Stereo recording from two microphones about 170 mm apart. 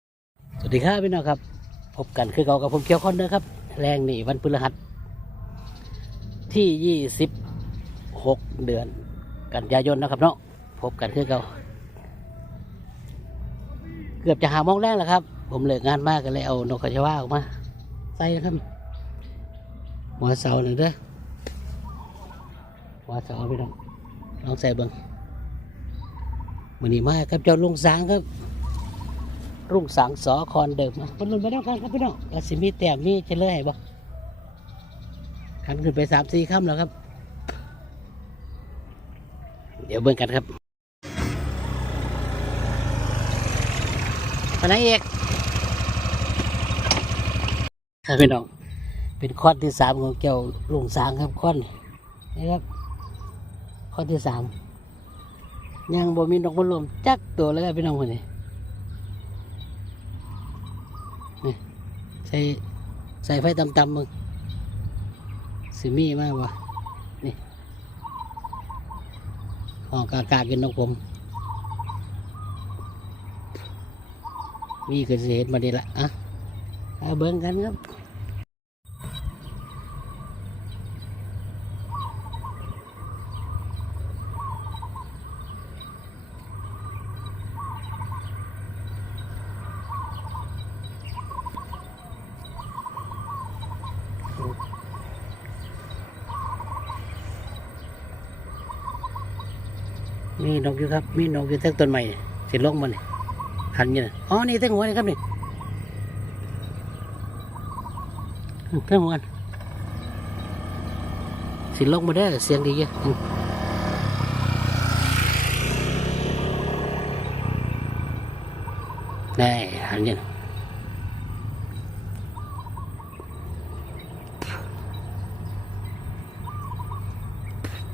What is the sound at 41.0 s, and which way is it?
Music, centre (ahead or behind).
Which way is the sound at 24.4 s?
75° left (ahead or behind).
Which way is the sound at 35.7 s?
75° left (ahead or behind).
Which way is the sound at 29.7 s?
20° left (ahead or behind).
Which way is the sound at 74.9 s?
65° left (ahead or behind).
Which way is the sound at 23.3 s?
40° left (ahead or behind).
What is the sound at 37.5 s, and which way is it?
Music, 75° left (ahead or behind).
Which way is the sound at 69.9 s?
65° left (ahead or behind).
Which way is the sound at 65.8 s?
75° left (ahead or behind).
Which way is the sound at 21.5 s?
55° left (ahead or behind).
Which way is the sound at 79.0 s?
Centre (ahead or behind).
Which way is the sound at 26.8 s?
70° left (ahead or behind).